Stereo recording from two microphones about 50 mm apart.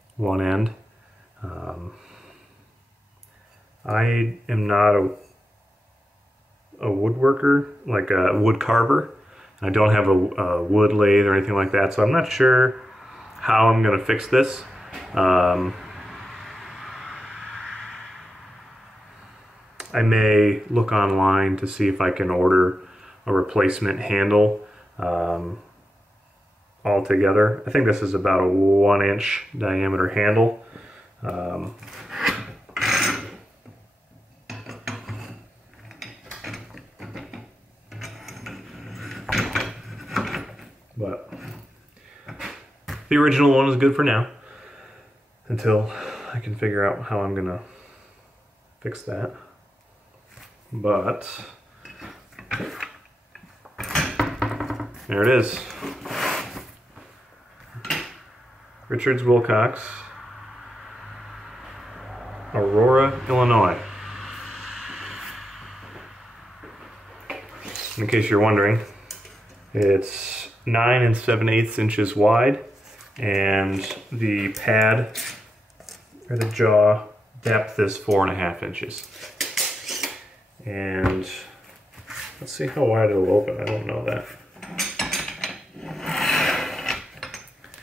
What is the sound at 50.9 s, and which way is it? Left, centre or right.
Speech, centre.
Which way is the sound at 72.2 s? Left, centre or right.
Centre.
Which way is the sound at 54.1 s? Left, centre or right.
Centre.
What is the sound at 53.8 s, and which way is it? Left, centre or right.
Dishes, centre.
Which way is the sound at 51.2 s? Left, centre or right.
Centre.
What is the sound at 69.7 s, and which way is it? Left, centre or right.
Speech, centre.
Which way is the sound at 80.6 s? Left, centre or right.
Centre.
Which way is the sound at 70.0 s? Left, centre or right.
Centre.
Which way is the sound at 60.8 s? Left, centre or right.
Centre.